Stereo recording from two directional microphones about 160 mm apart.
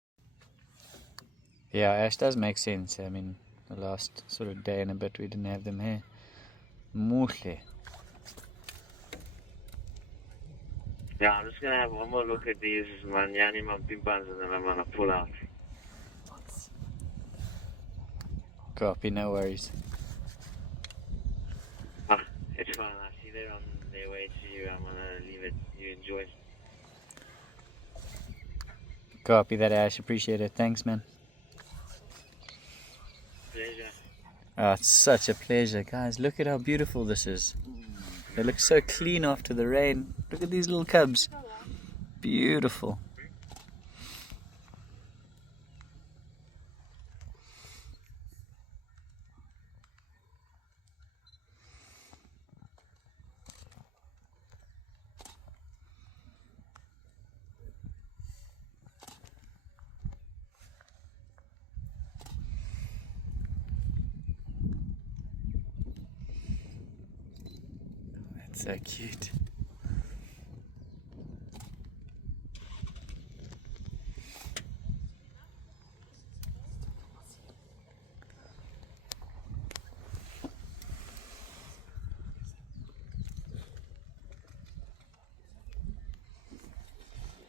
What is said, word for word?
Yeah, Ash does make sense. I mean, the last sort of day and a bit we didn't have them here. Muhle. Yeah, I'm just going to have one more look at these Manyani Mampimpans and then I'm going to pull out. Copy, no worries. Ah, it's fine. I see they're on their way to you. I'm going to leave it. You enjoy. Copy that, Ash. Appreciate it. Thanks, man. Pleasure. Oh, it's such a pleasure. Guys, look at how beautiful this is. They look so clean after the rain. Look at these little cubs. Beautiful. So cute.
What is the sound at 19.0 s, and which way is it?
Speech, 5° left (ahead or behind).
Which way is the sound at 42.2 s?
5° left (ahead or behind).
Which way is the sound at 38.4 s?
15° left (ahead or behind).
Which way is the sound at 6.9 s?
10° left (ahead or behind).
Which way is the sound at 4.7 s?
15° left (ahead or behind).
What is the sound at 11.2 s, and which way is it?
Speech, 55° left (ahead or behind).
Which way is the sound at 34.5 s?
10° left (ahead or behind).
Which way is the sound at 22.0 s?
40° left (ahead or behind).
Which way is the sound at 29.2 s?
10° left (ahead or behind).